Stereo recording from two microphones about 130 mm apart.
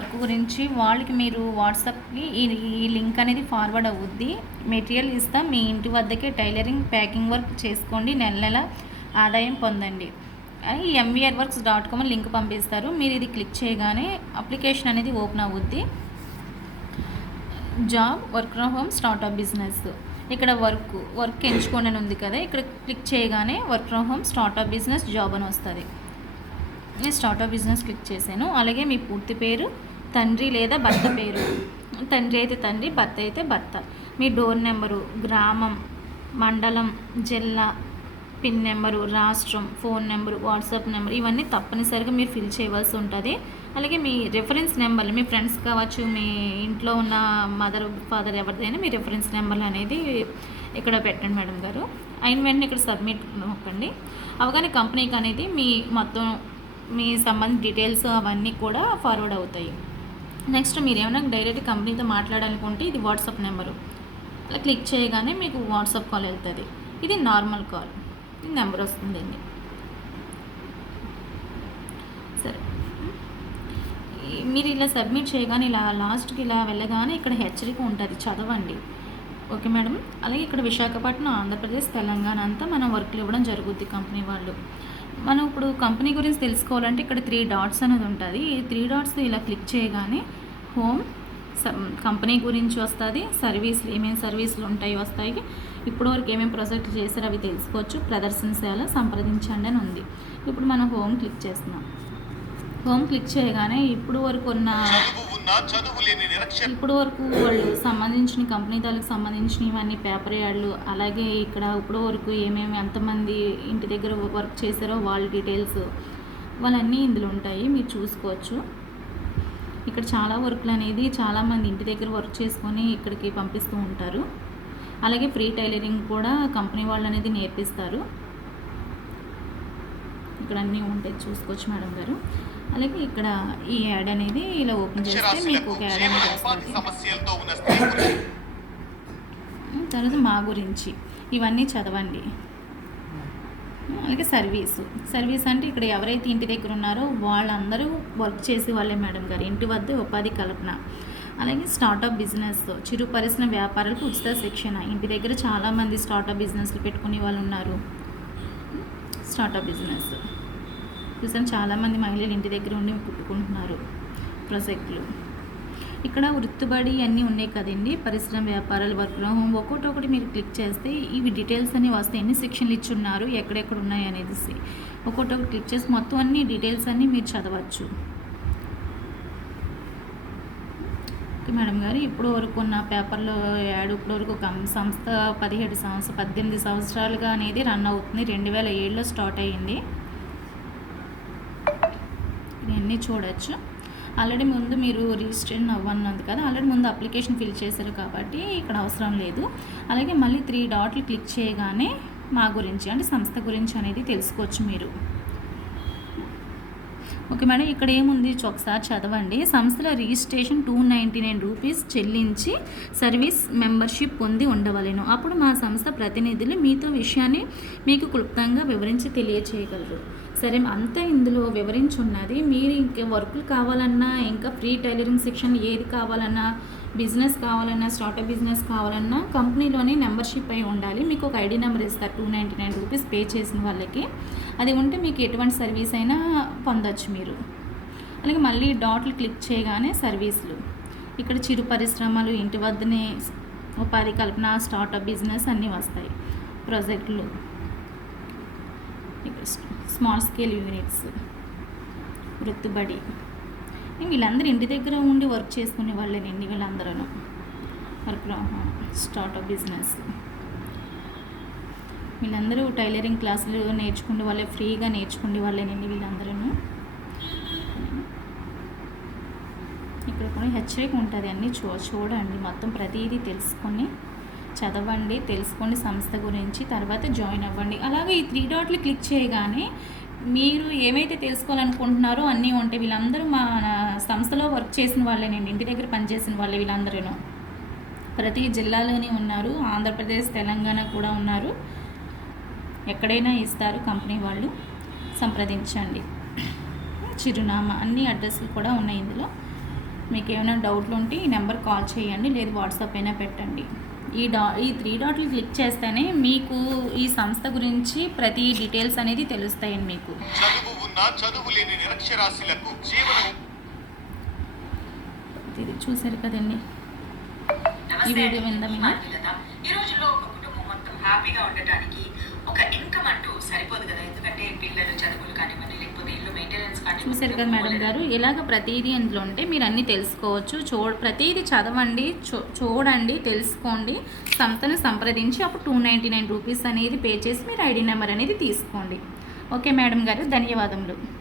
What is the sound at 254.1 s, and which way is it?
A woman's voice, 65° left (ahead or behind).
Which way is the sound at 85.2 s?
40° left (ahead or behind).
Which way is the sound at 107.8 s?
35° left (ahead or behind).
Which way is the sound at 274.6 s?
55° left (ahead or behind).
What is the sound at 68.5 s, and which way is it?
A woman's voice, 45° left (ahead or behind).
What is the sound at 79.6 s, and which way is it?
A woman's voice, 45° left (ahead or behind).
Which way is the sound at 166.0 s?
90° left.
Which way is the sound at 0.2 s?
45° left (ahead or behind).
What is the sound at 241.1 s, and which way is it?
A woman's voice, 65° left (ahead or behind).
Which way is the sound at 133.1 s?
50° left (ahead or behind).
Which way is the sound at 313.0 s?
50° left (ahead or behind).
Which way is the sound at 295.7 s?
55° left (ahead or behind).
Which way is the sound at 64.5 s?
45° left (ahead or behind).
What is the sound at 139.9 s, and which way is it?
A woman's voice, 70° left (ahead or behind).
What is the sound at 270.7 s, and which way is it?
A woman's voice, 65° left (ahead or behind).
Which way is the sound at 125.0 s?
40° left (ahead or behind).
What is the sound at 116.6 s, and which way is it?
A woman's voice, 40° left (ahead or behind).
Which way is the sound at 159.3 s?
70° left (ahead or behind).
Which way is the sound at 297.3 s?
65° left (ahead or behind).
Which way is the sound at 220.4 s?
45° left (ahead or behind).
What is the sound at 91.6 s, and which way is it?
A woman's voice, 40° left (ahead or behind).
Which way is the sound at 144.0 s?
65° left (ahead or behind).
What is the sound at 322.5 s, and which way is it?
A woman's voice, 70° left (ahead or behind).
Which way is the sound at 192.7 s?
75° left (ahead or behind).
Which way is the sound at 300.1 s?
60° left (ahead or behind).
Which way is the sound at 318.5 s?
50° left (ahead or behind).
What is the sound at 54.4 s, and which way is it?
A woman's voice, 45° left (ahead or behind).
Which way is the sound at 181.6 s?
80° left.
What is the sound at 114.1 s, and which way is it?
A woman's voice, 40° left (ahead or behind).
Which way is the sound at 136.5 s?
45° left (ahead or behind).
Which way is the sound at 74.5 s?
45° left (ahead or behind).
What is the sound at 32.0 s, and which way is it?
A woman's voice, 50° left (ahead or behind).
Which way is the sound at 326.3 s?
50° left (ahead or behind).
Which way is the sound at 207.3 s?
90° left.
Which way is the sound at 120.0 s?
50° left (ahead or behind).